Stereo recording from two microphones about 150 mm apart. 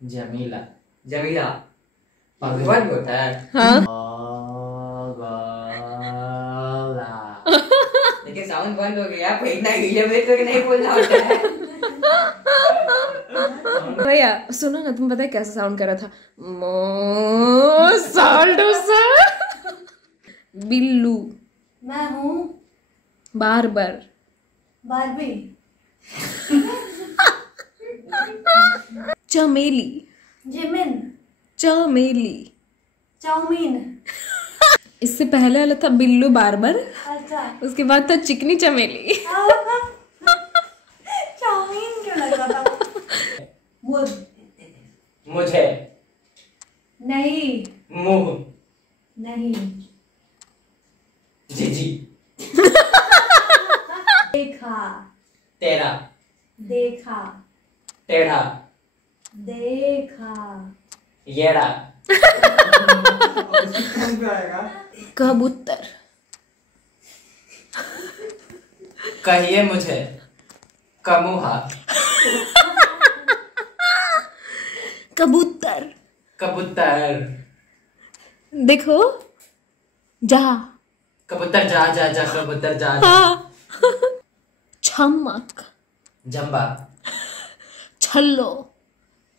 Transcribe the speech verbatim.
जमीला जमीला भगवान होता है। हाँ? लेकिन साउंड बंद हो गया, इतना इलेबरेट करके नहीं बोलना होता है। भैया सुनो ना, तुम पता है कैसा साउंड कर रहा था? बिल्लू। मैं हूँ बार्बर। बार्बी। चमेली। जिमिन। चमेली। चाउमीन। इससे पहले वाला था बिल्लू बार्बर। अच्छा। उसके बाद था चिकनी चमेली। चाउमीन क्यों लग रहा था? मुझे नहीं। मुंह नहीं। जीजी। देखा। तेरा। देखा। टेढ़ा। देखा। येड़ा। कबूतर। कहिए मुझे कमुहा। कबूतर। कबूतर। देखो जा। कबूतर जा जा जा कबूतर जा जा। छमक। जम्बा। छल्लो।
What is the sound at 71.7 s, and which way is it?
Cough, 50° left (ahead or behind).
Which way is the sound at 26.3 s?
25° left (ahead or behind).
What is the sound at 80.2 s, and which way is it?
A woman's voice, 55° left (ahead or behind).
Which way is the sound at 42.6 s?
35° left (ahead or behind).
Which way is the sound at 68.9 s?
35° left (ahead or behind).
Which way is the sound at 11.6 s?
25° right (ahead or behind).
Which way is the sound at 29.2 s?
55° left (ahead or behind).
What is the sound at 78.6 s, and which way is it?
A woman's voice, 50° left (ahead or behind).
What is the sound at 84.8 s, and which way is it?
A woman's voice, 45° left (ahead or behind).